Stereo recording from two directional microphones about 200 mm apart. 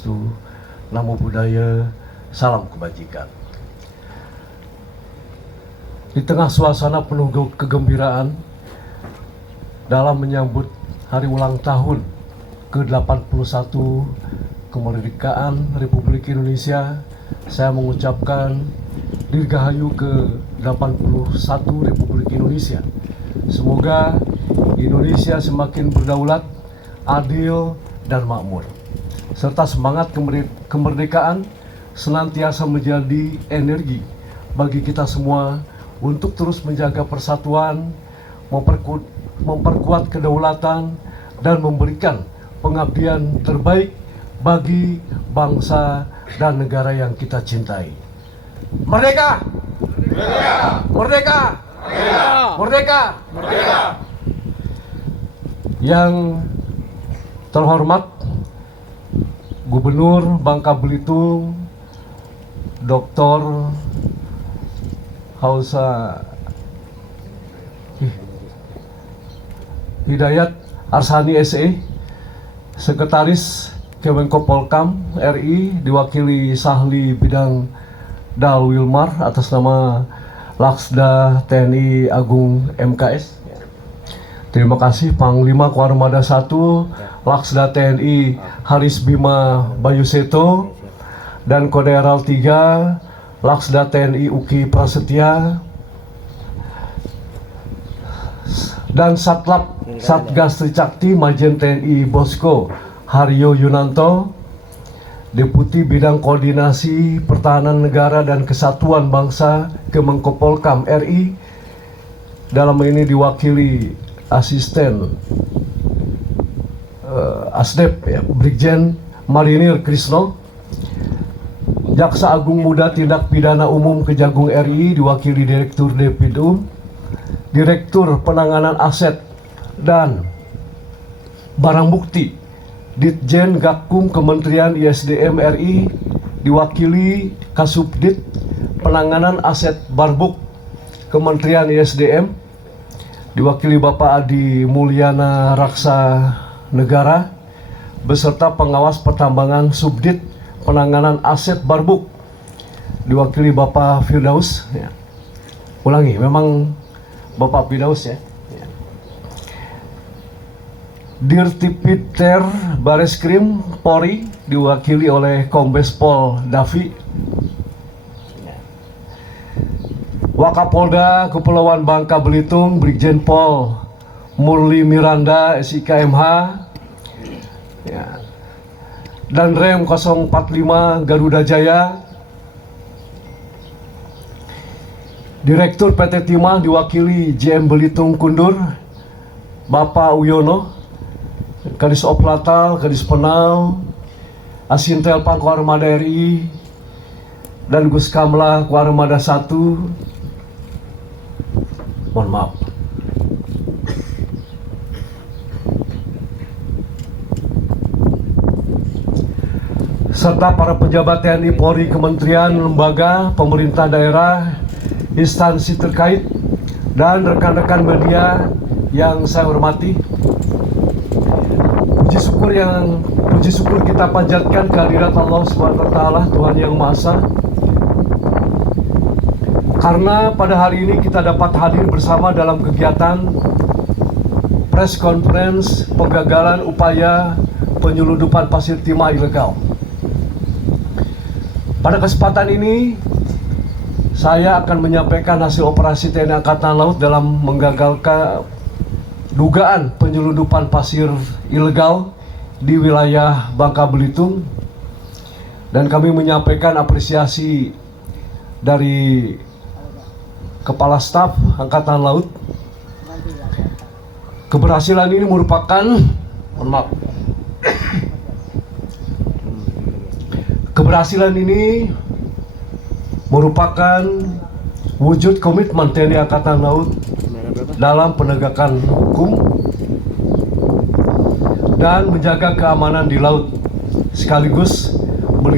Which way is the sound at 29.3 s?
20° left (ahead or behind).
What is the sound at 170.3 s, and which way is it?
A man's voice, 20° left (ahead or behind).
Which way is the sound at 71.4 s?
20° left (ahead or behind).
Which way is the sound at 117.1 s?
20° left (ahead or behind).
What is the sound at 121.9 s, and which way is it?
A man's voice, 20° left (ahead or behind).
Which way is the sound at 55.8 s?
20° left (ahead or behind).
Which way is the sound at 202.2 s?
15° left (ahead or behind).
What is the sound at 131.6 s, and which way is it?
A man's voice, 20° left (ahead or behind).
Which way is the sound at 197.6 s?
15° left (ahead or behind).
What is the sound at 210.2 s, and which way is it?
Speech, 15° left (ahead or behind).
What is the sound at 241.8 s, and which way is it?
Speech, 20° left (ahead or behind).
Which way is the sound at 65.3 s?
20° left (ahead or behind).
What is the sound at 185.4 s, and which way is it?
A man's voice, 20° left (ahead or behind).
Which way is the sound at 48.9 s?
20° left (ahead or behind).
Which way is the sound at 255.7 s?
20° left (ahead or behind).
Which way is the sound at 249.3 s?
20° left (ahead or behind).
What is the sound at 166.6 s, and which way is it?
A man's voice, 20° left (ahead or behind).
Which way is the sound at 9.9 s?
20° left (ahead or behind).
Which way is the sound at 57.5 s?
20° left (ahead or behind).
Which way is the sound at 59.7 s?
20° left (ahead or behind).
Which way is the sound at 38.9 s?
20° left (ahead or behind).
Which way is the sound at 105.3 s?
20° left (ahead or behind).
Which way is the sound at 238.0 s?
20° left (ahead or behind).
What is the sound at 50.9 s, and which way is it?
A man's voice, 20° left (ahead or behind).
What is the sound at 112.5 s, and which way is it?
Speech, 15° left (ahead or behind).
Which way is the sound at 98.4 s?
20° left (ahead or behind).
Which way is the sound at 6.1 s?
20° left (ahead or behind).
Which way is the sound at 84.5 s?
20° left (ahead or behind).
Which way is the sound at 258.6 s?
20° left (ahead or behind).